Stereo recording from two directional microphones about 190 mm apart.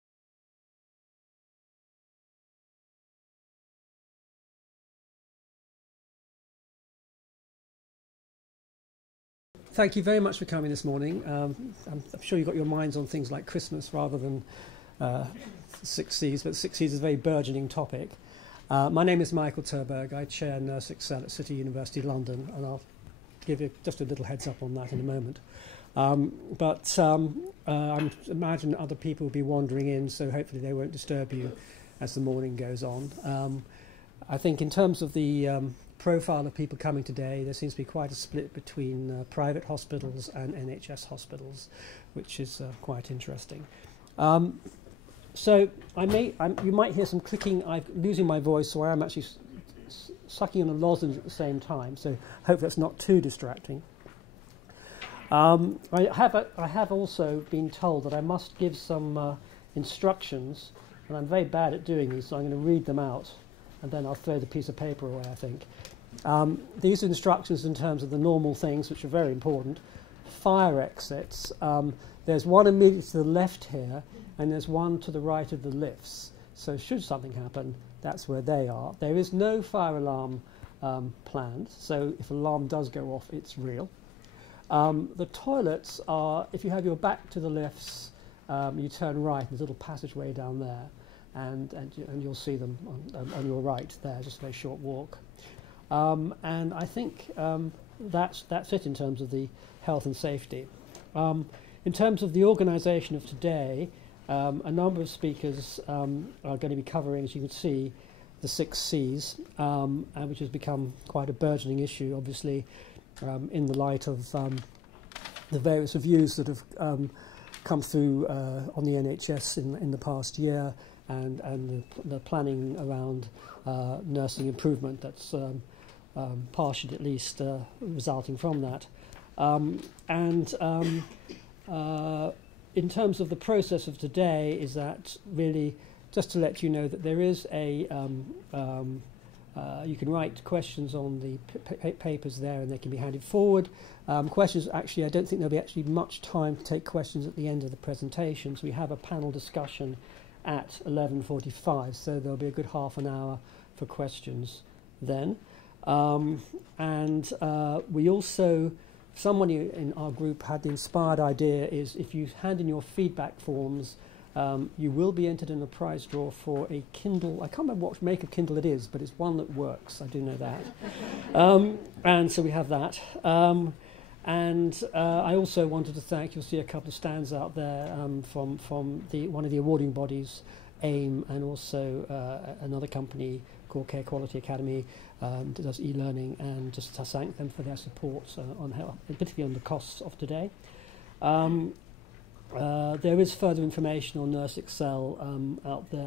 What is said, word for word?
Thank you very much for coming this morning. Um, I'm, I'm sure you've got your minds on things like Christmas rather than uh, Six C's, but Six C's is a very burgeoning topic. Uh, my name is Michael Terberg. I chair Nurse Excel at City University London, and I'll give you just a little heads up on that in a moment. Um, but um, uh, I imagine other people will be wandering in, so hopefully they won't disturb you as the morning goes on. Um, I think in terms of the um, profile of people coming today, there seems to be quite a split between uh, private hospitals and N H S hospitals, which is uh, quite interesting. Um, so I may, I'm, you might hear some clicking. I'm losing my voice, so I am actually s s sucking on a lozenge at the same time. So hope that's not too distracting. Um, I have, a, I have also been told that I must give some uh, instructions, and I'm very bad at doing these, so I'm going to read them out, and then I'll throw the piece of paper away, I think. Um, these are instructions in terms of the normal things, which are very important. Fire exits. Um, there's one immediately to the left here, and there's one to the right of the lifts. So should something happen, that's where they are. There is no fire alarm um, planned, so if an alarm does go off, it's real. Um, the toilets are, if you have your back to the lifts, um, you turn right, there's a little passageway down there, and, and, and you'll see them on, on your right there, just a very short walk. Um, and I think um, that's, that's it in terms of the health and safety. Um, in terms of the organisation of today, um, a number of speakers um, are going to be covering, as you can see, the six C's, um, and which has become quite a burgeoning issue, obviously, um, in the light of um, the various reviews that have um, come through uh, on the N H S in, in the past year, and, and the, the planning around uh, nursing improvement that's um, um, partially at least uh, resulting from that. Um, and um, uh, in terms of the process of today, is that really just to let you know that there is a, um, um, uh, you can write questions on the p papers there and they can be handed forward. Um, questions, actually, I don't think there'll be actually much time to take questions at the end of the presentation, so we have a panel discussion at eleven forty-five, so there'll be a good half an hour for questions then. Um, and uh, we also, someone in our group had the inspired idea is if you hand in your feedback forms, um, you will be entered in a prize draw for a Kindle. I can't remember what make of Kindle it is, but it's one that works, I do know that. um, and so we have that. Um, And uh, I also wanted to thank, you'll see a couple of stands out there um, from, from the, one of the awarding bodies, AIM, and also uh, another company called Care Quality Academy um, that does e-learning, and just to thank them for their support, uh, on how, particularly on the costs of today. Um, uh, there is further information on Nurse Excel um, out there.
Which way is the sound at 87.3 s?
25° right (ahead or behind).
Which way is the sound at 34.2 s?
25° right (ahead or behind).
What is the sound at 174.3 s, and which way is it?
Speech, 35° right (ahead or behind).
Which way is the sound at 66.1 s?
15° right (ahead or behind).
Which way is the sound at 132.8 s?
35° right (ahead or behind).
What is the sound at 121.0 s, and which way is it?
Speech, 30° right (ahead or behind).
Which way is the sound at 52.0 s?
15° right (ahead or behind).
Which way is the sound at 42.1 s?
35° right (ahead or behind).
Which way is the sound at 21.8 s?
50° right (ahead or behind).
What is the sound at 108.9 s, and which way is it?
Speech, 25° right (ahead or behind).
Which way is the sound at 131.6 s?
35° right (ahead or behind).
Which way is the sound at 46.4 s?
20° right (ahead or behind).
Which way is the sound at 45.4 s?
40° right (ahead or behind).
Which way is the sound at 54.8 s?
10° right (ahead or behind).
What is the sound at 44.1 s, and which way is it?
Speech, 25° right (ahead or behind).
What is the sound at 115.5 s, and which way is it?
Speech, 25° right (ahead or behind).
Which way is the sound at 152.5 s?
25° right (ahead or behind).